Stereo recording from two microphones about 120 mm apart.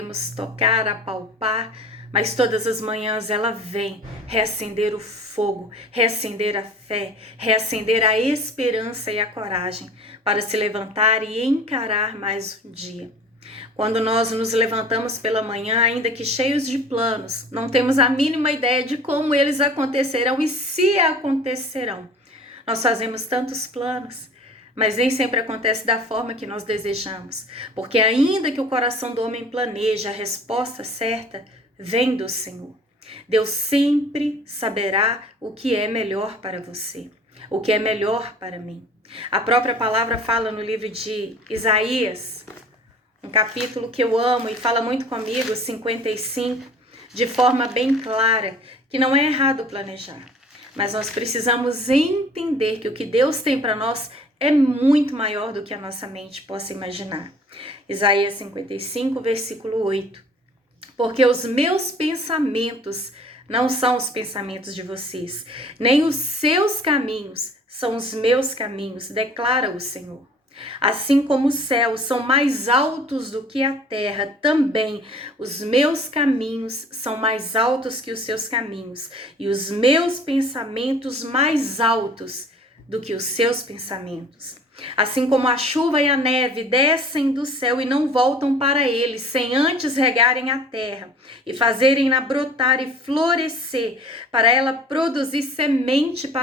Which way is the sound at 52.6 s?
50° right (ahead or behind).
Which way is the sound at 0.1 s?
55° right (ahead or behind).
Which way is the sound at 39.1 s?
50° right (ahead or behind).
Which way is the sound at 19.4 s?
60° right (ahead or behind).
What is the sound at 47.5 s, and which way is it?
A woman's voice, 60° right (ahead or behind).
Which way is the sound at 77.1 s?
55° right (ahead or behind).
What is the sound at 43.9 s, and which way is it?
A woman's voice, 50° right (ahead or behind).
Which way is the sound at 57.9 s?
50° right (ahead or behind).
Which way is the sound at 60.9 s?
50° right (ahead or behind).